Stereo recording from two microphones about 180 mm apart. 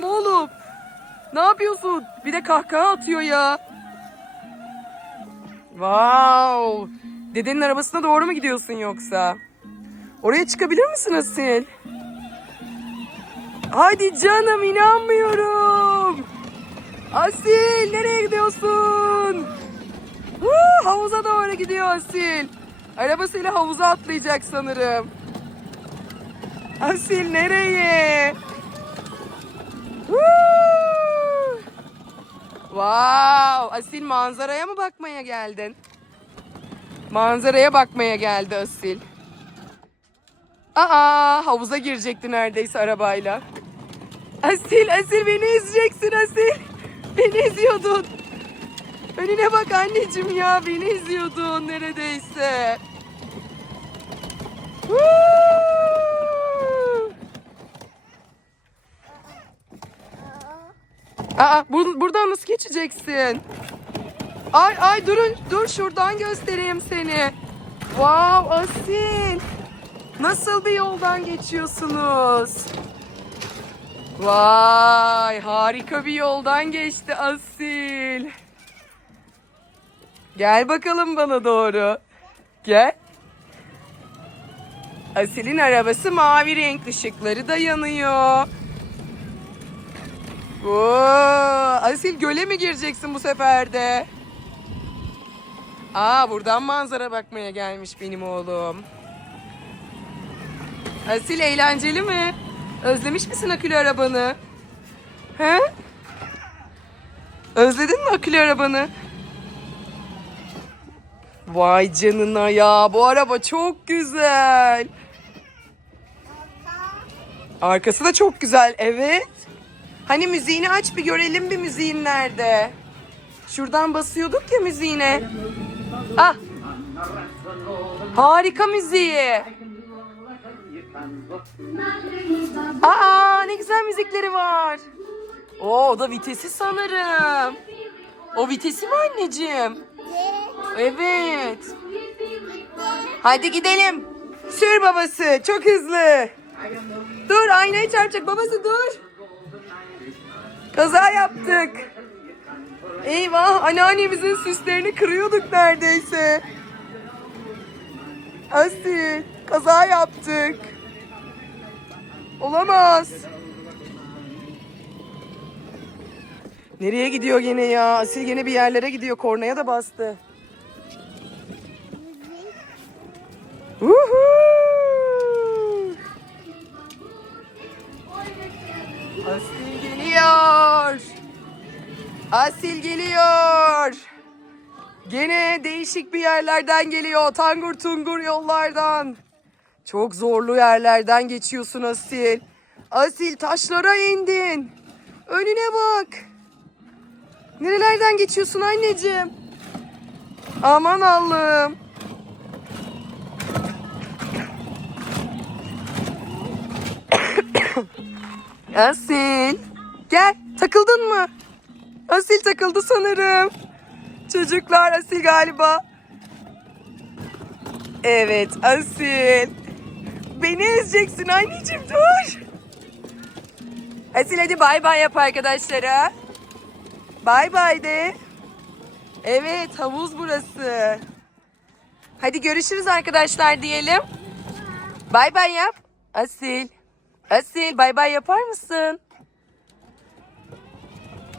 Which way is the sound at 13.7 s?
10° right (ahead or behind).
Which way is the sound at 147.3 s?
5° left (ahead or behind).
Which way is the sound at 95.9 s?
5° right (ahead or behind).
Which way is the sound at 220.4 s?
5° right (ahead or behind).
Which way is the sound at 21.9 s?
5° right (ahead or behind).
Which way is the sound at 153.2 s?
5° right (ahead or behind).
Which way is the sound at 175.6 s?
Centre (ahead or behind).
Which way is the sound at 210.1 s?
5° right (ahead or behind).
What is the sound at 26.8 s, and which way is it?
Speech, 10° right (ahead or behind).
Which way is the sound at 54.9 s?
Centre (ahead or behind).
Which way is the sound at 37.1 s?
5° right (ahead or behind).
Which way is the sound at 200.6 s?
10° right (ahead or behind).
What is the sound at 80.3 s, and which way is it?
Speech, 5° right (ahead or behind).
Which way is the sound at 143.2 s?
Centre (ahead or behind).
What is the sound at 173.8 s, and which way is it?
Howl, 10° right (ahead or behind).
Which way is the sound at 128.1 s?
5° right (ahead or behind).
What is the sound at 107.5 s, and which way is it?
A man's voice, centre (ahead or behind).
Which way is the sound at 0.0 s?
Centre (ahead or behind).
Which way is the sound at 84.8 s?
10° right (ahead or behind).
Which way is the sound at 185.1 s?
5° right (ahead or behind).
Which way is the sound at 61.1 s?
15° right (ahead or behind).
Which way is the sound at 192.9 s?
15° right (ahead or behind).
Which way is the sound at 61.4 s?
5° right (ahead or behind).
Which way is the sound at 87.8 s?
Centre (ahead or behind).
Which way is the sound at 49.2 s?
Centre (ahead or behind).